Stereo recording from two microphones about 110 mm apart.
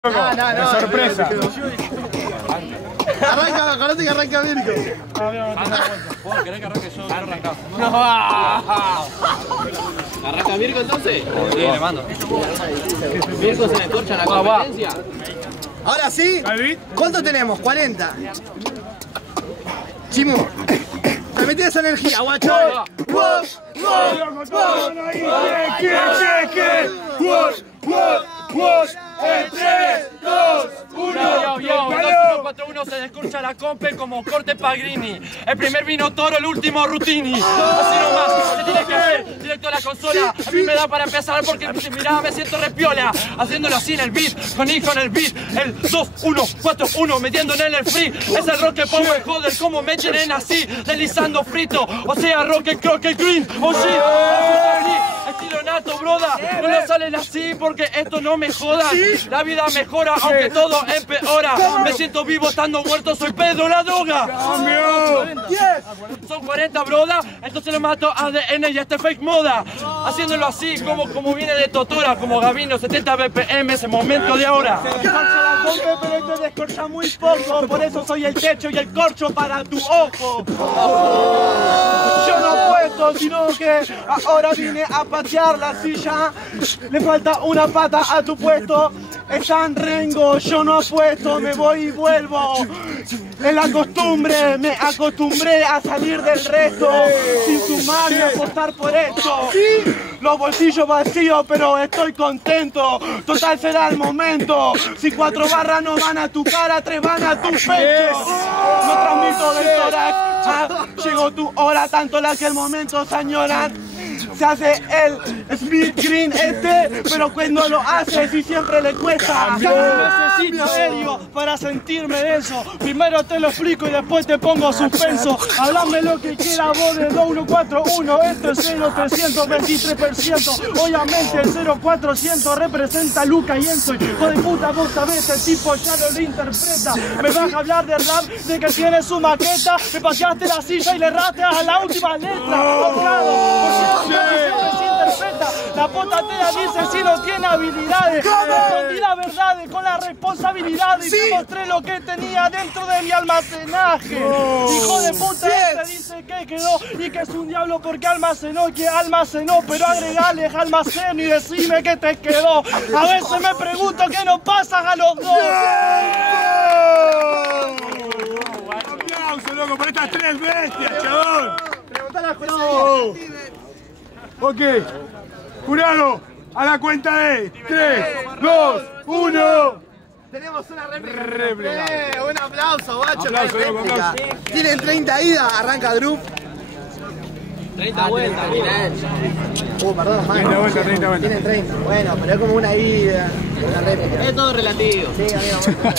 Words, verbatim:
No, no, no. Sorpresa. Arranca, acordate que arranca Mirko. ¿Vos querés que arranque yo? Arranca. ¿Arranca Mirko entonces? Sí, le mando. Mirko se le escorcha la competencia. Ahora sí. ¿Cuánto tenemos? cuarenta. Chimo. Te metí esa energía, guacho. ¡Vos! ¡Vos! ¡Vos! ¡Que cheque! ¡Vos! ¡Vos! ¡Vos! En tres, dos, uno. dos cuatro uno se descorcha la compe como corte Pagrini. El primer vino Toro, el último Rutini. Así nomás, se tiene que ver directo a la consola. A mí me da para empezar porque mirá, me siento repiola. Haciéndolo así en el beat, con hijo en el beat. El dos uno cuatro uno, metiéndole en el free. Es el rock que pongo el joder, como me tienen así, deslizando frito. O sea, rock and croque green. O sí, estilo nato, broda. No lo salen así porque esto no me joda. La vida mejora aunque todo empeora. Me siento vivo estando muerto, soy Pedro la droga. Son cuarenta, broda, entonces lo mato A D N y este fake moda. Haciéndolo así como, como viene de Totora, como Gavino, setenta B P M, ese momento de ahora. Pero esto descorcha muy poco, por eso soy el techo y el corcho para tu ojo. Yo no puedo, sino que ahora vine a patear la silla. Le falta una pata a tu puesto. Están rengo, yo no apuesto, me voy y vuelvo. Es la costumbre, me acostumbré a salir del resto. Sin sumar y apostar por esto. Los bolsillos vacíos, pero estoy contento. Total será el momento. Si cuatro barras no van a tu cara, tres van a tu pecho. No transmito del tórax. Ah, llegó tu hora, tanto la que el momento se añoran. Se hace el speed green este, pero cuando lo haces y siempre le cuesta. Necesito serio para sentirme denso. Primero te lo explico y después te pongo suspenso. Hablame lo que quiera vos de dos uno cuatro uno. Esto es cero trescientos veintitrés por ciento. Obviamente el cero cuatrocientos representa a Luca y Enzo. Hijo de puta, vos sabés, el tipo ya no lo interpreta. Me vas a hablar de rap, de que tiene su maqueta. Me paseaste la silla y le erraste a la última letra. Abogado, por cierto, siempre se interpreta. La potatea dice si no tiene habilidades. Respondí la verdad con la responsabilidad y te mostré lo que tenía dentro de mi almacenaje. Hijo de puta, este dice que quedó y que es un diablo porque almacenó, que almacenó, pero agregale almaceno y decime que te quedó. A veces me pregunto qué nos pasa a los dos. Un aplauso, loco, por estas tres bestias, chabón. Preguntale a José. Ok, jurado, a la cuenta de tres, dos, uno. Tenemos una réplica. Eh, un aplauso, guacho. Aplauso, réplica. Tienen treinta idas, arranca Drup. treinta vueltas, miren. Uh, perdón, treinta vueltas, treinta vueltas. Tienen treinta. Bueno, pero es como una ida, una réplica. Es todo relativo. Sí, amigo.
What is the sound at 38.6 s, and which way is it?
Speech, 5° left (ahead or behind).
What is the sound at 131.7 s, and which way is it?
A man's voice, 5° left (ahead or behind).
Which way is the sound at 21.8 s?
30° right (ahead or behind).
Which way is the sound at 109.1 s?
5° right (ahead or behind).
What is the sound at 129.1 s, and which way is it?
Speech, 30° right (ahead or behind).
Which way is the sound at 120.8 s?
10° left (ahead or behind).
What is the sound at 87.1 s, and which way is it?
Speech, centre (ahead or behind).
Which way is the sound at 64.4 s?
35° left (ahead or behind).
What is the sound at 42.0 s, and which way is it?
Speech, centre (ahead or behind).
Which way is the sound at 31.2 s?
10° right (ahead or behind).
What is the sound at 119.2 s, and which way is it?
Speech, 25° right (ahead or behind).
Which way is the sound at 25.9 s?
10° left (ahead or behind).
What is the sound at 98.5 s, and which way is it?
Speech, centre (ahead or behind).